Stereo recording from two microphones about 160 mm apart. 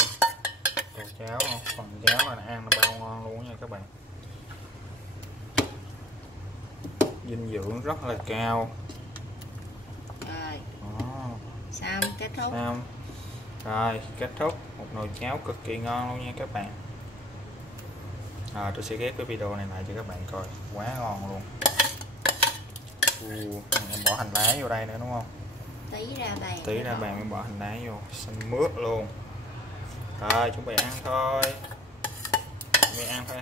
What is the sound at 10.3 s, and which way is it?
Boat, 90° left.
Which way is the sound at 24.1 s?
5° right (ahead or behind).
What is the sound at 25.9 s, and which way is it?
A woman's voice, 90° left.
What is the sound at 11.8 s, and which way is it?
Speech, 90° left.